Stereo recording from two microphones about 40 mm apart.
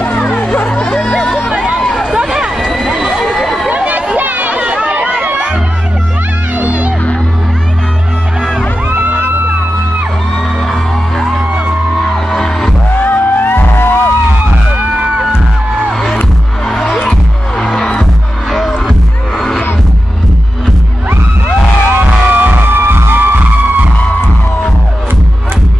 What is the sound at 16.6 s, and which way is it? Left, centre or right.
Music, centre.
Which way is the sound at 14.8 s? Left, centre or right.
Right.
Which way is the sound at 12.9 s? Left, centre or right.
Left.